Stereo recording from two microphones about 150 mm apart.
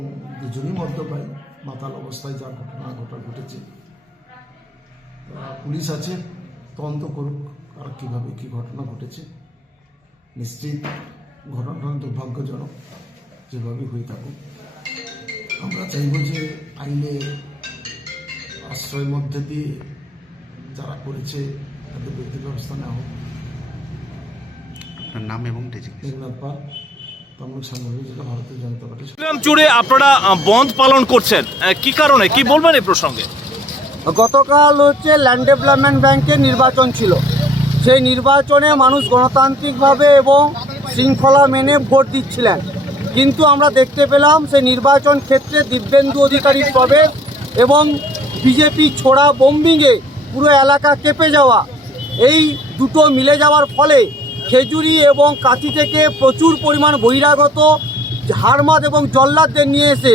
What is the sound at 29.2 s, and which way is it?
Speech, centre (ahead or behind).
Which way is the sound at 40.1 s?
35° right (ahead or behind).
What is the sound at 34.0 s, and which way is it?
Speech, 30° right (ahead or behind).